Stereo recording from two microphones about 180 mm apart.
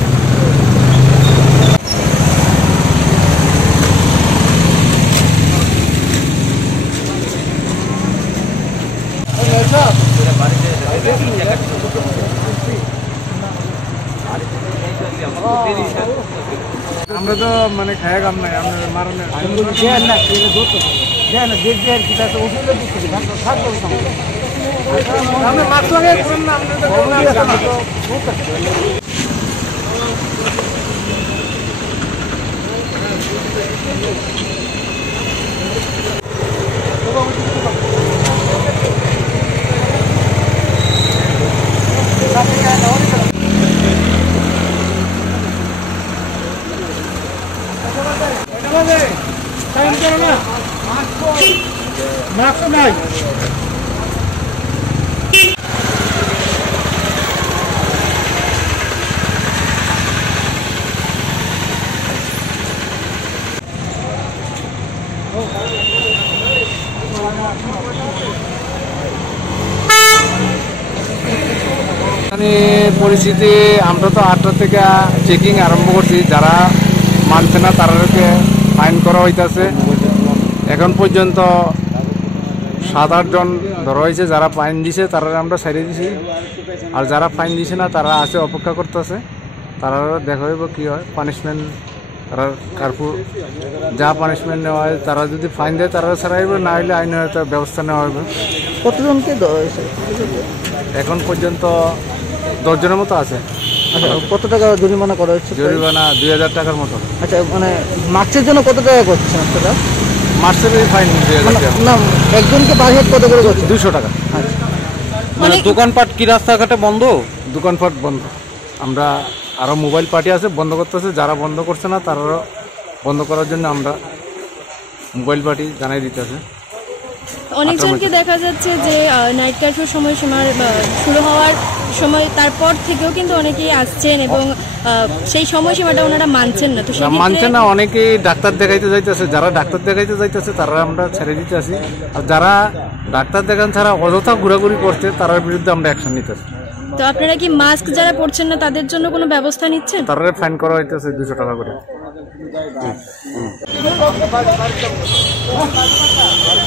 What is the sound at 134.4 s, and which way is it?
Speech, 35° left (ahead or behind).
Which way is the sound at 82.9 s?
10° left (ahead or behind).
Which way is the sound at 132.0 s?
30° left (ahead or behind).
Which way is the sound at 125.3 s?
5° left (ahead or behind).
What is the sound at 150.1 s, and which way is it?
A man's voice, 10° left (ahead or behind).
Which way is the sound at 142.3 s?
15° left (ahead or behind).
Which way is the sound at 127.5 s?
35° left (ahead or behind).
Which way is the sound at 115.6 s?
10° right (ahead or behind).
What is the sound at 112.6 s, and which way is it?
Speech, 15° right (ahead or behind).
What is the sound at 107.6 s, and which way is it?
Speech, 15° right (ahead or behind).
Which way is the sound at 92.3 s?
10° left (ahead or behind).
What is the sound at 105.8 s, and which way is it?
A man's voice, 10° left (ahead or behind).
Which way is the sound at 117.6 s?
5° left (ahead or behind).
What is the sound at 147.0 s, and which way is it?
A woman's voice, 30° left (ahead or behind).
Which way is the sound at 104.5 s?
10° right (ahead or behind).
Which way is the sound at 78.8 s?
10° left (ahead or behind).